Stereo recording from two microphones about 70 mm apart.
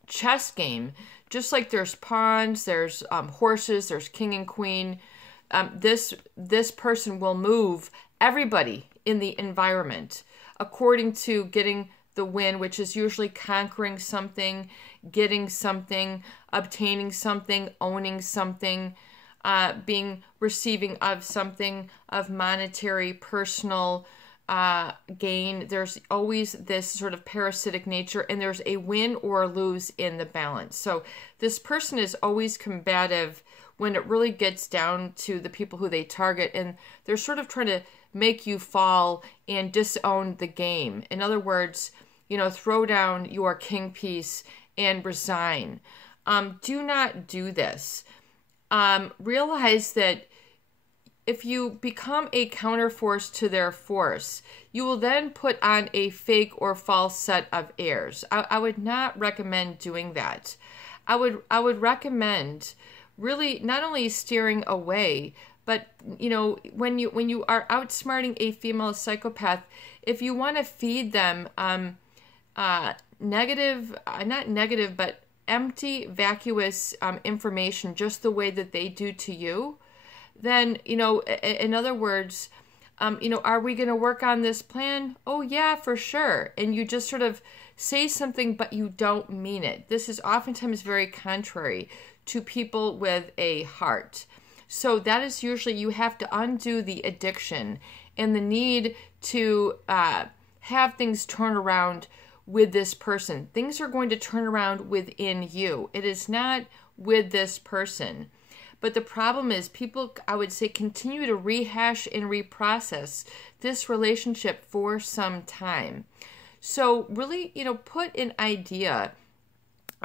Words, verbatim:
chess game. Just like there's pawns, there's um, horses, there's king and queen. Um, this, this person will move everybody in the environment according to getting the win, which is usually conquering something, getting something, obtaining something, owning something, uh, being receiving of something of monetary, personal uh, gain. There's always this sort of parasitic nature, and there's a win or a lose in the balance. So this person is always combative when it really gets down to the people who they target, and they're sort of trying to make you fall and disown the game. In other words, you know, throw down your king piece and resign. Um, do not do this. Um, realize that if you become a counterforce to their force, you will then put on a fake or false set of airs. I, I would not recommend doing that. I would, I would recommend really not only steering away, but, you know, when you when you are outsmarting a female psychopath, if you want to feed them um, uh, negative, uh, not negative, but empty, vacuous um, information, just the way that they do to you, then, you know, in other words, um, you know, are we going to work on this plan? Oh, yeah, for sure. And you just sort of say something, but you don't mean it. This is oftentimes very contrary to people with a heart. So that is usually, you have to undo the addiction and the need to uh, have things turn around with this person. Things are going to turn around within you. It is not with this person. But the problem is people, I would say, continue to rehash and reprocess this relationship for some time. So really, you know, put an idea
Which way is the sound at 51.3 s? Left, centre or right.
Left.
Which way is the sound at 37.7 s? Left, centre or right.
Centre.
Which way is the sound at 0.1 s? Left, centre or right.
Left.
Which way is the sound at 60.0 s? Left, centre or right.
Left.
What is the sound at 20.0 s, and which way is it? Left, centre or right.
Speech, left.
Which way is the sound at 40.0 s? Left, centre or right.
Left.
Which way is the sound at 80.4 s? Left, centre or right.
Left.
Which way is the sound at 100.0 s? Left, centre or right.
Left.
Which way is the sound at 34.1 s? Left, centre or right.
Centre.